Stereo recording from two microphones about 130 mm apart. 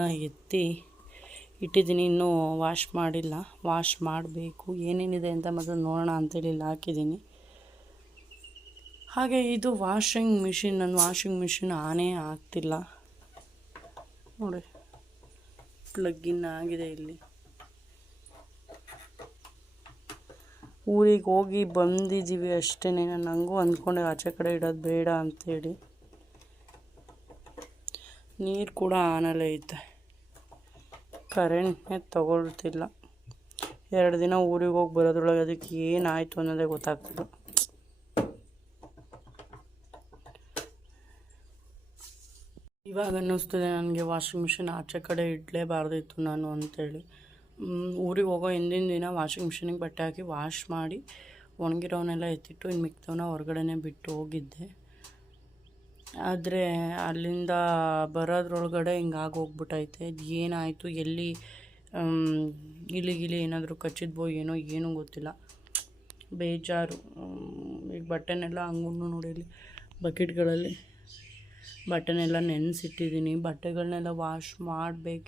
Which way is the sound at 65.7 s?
10° right (ahead or behind).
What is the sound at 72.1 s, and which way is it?
Speech, 25° left (ahead or behind).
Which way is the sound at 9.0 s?
Centre (ahead or behind).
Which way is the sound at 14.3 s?
Centre (ahead or behind).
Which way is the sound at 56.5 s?
5° left (ahead or behind).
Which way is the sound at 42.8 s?
5° right (ahead or behind).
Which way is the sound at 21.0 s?
20° left (ahead or behind).